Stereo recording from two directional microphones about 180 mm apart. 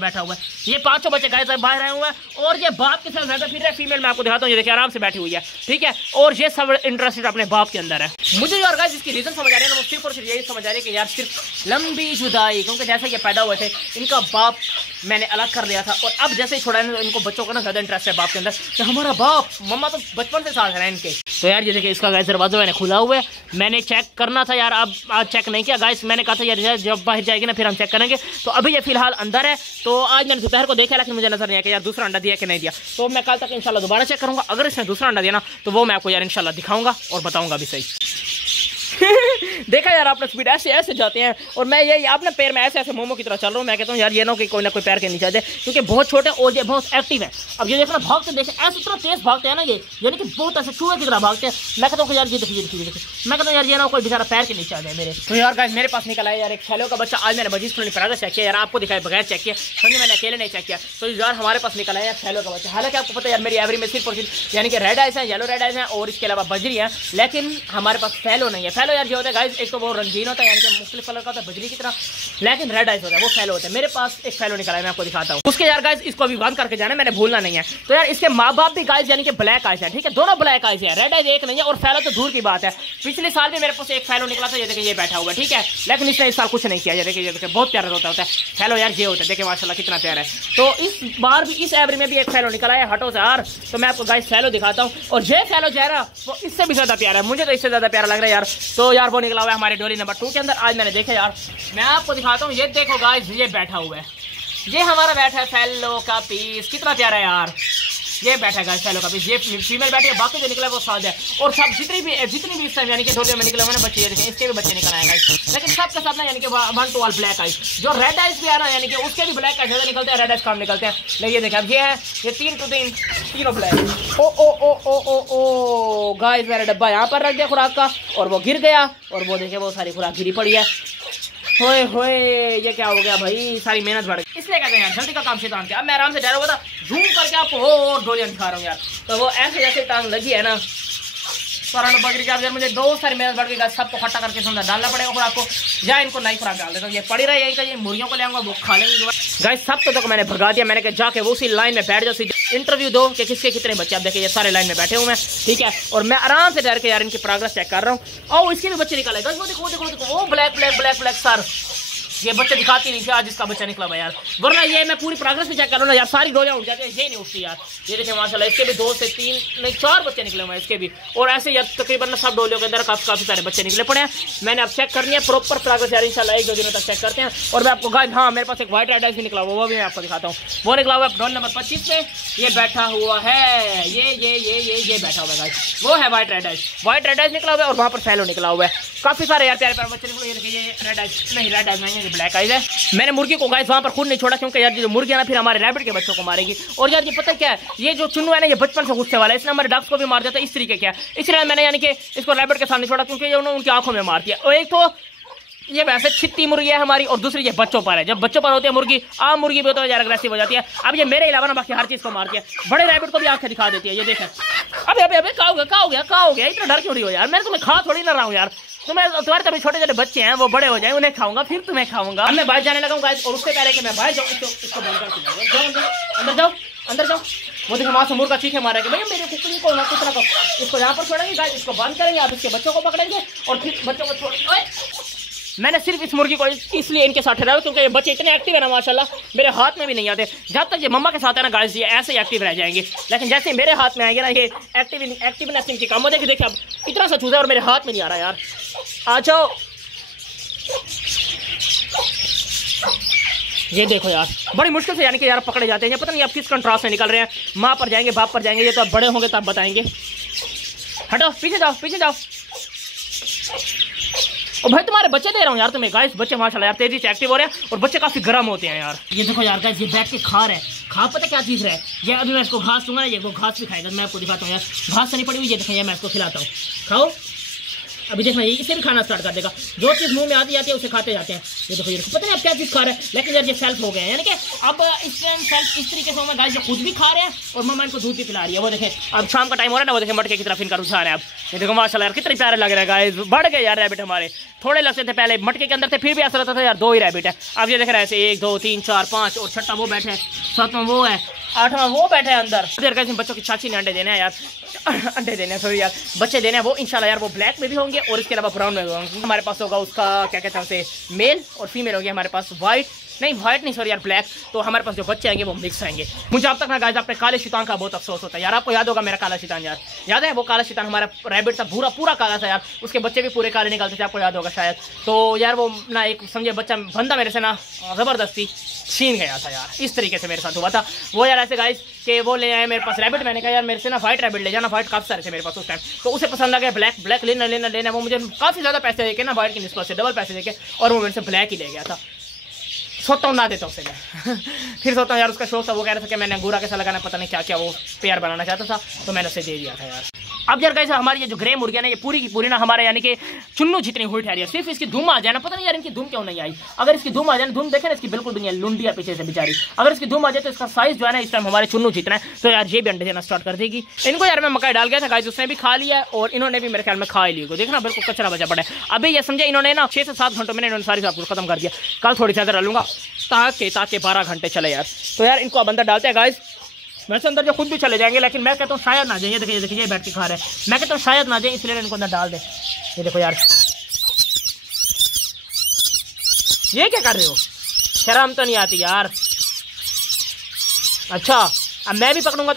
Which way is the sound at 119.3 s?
30° left (ahead or behind).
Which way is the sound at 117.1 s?
20° left (ahead or behind).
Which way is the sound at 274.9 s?
30° left (ahead or behind).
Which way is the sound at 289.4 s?
Centre (ahead or behind).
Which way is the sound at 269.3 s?
30° left (ahead or behind).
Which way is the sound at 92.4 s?
15° right (ahead or behind).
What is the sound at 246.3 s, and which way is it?
Speech, 35° right (ahead or behind).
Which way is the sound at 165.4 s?
25° right (ahead or behind).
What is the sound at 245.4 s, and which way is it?
Speech, 30° right (ahead or behind).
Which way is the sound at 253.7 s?
35° right (ahead or behind).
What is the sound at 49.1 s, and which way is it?
Speech, 15° right (ahead or behind).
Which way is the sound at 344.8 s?
Centre (ahead or behind).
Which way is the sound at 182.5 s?
10° left (ahead or behind).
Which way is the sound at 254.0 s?
30° right (ahead or behind).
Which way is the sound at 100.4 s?
15° right (ahead or behind).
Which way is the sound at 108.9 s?
10° left (ahead or behind).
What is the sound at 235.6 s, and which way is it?
Speech, 10° right (ahead or behind).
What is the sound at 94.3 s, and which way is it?
Speech, 30° right (ahead or behind).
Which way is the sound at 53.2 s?
10° right (ahead or behind).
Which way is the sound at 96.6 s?
45° right (ahead or behind).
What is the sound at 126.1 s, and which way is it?
Speech, centre (ahead or behind).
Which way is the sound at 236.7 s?
35° right (ahead or behind).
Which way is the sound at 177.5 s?
20° right (ahead or behind).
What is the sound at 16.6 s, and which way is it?
Speech, 10° left (ahead or behind).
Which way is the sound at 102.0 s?
5° right (ahead or behind).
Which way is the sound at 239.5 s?
20° right (ahead or behind).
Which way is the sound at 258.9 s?
30° right (ahead or behind).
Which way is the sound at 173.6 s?
5° right (ahead or behind).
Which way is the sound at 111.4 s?
Centre (ahead or behind).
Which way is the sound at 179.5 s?
25° right (ahead or behind).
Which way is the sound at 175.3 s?
20° left (ahead or behind).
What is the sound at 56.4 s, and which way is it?
Speech, 25° left (ahead or behind).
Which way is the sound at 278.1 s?
35° left (ahead or behind).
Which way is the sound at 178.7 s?
35° right (ahead or behind).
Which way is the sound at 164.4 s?
Centre (ahead or behind).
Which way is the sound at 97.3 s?
5° right (ahead or behind).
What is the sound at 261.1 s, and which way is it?
Speech, 15° right (ahead or behind).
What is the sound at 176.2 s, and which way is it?
Music, 30° left (ahead or behind).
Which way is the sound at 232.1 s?
30° left (ahead or behind).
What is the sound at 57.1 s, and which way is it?
Speech, 5° left (ahead or behind).